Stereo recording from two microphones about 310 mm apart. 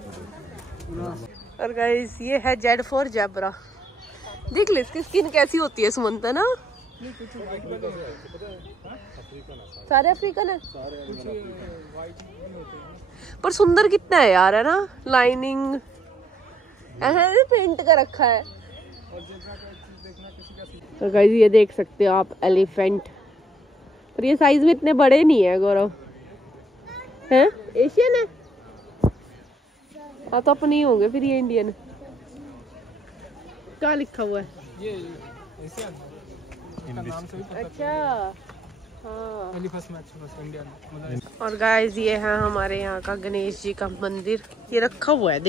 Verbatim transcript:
और गाइस ये है जेड फोर ज़ेब्रा। देख ले इसकी स्किन कैसी होती है सुमंत ना। सारे अफ्रीकन है पर सुंदर कितना है यार, है ना। लाइनिंग ऐसे पेंट का रखा है। तो गाइस ये देख सकते हो आप एलिफेंट, पर ये साइज में इतने बड़े नहीं है गौरव, हैं एशियन है। हाँ तो अपने ही होंगे फिर ये इंडियन। क्या लिखा हुआ है ये एशियन नाम से भी पता। अच्छा हाँ इंडियन। और गाइस ये है हमारे यहाँ का गणेश जी का मंदिर, ये रखा हुआ है।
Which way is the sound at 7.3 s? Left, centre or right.
Right.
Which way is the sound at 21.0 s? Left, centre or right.
Centre.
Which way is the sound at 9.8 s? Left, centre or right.
Centre.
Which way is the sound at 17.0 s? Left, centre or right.
Centre.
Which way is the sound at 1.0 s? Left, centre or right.
Centre.